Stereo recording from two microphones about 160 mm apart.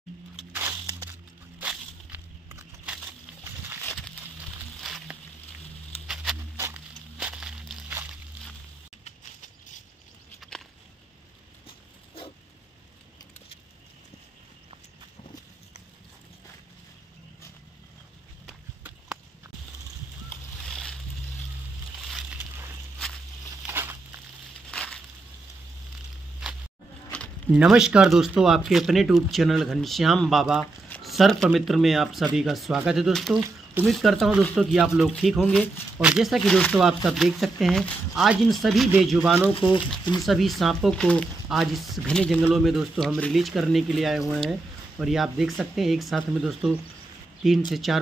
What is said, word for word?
नमस्कार दोस्तों, आपके अपने यूट्यूब चैनल घनश्याम बाबा सर्प मित्र में आप सभी का स्वागत है। दोस्तों उम्मीद करता हूं दोस्तों कि आप लोग ठीक होंगे। और जैसा कि दोस्तों आप सब देख सकते हैं, आज इन सभी बेजुबानों को, इन सभी सांपों को आज इस घने जंगलों में दोस्तों हम रिलीज करने के लिए आए हुए हैं। और ये आप देख सकते हैं एक साथ में दोस्तों तीन से चार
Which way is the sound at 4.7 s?
Centre (ahead or behind).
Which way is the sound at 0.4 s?
10° right (ahead or behind).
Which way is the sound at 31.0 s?
Centre (ahead or behind).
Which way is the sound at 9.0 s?
50° left (ahead or behind).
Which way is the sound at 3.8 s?
10° left (ahead or behind).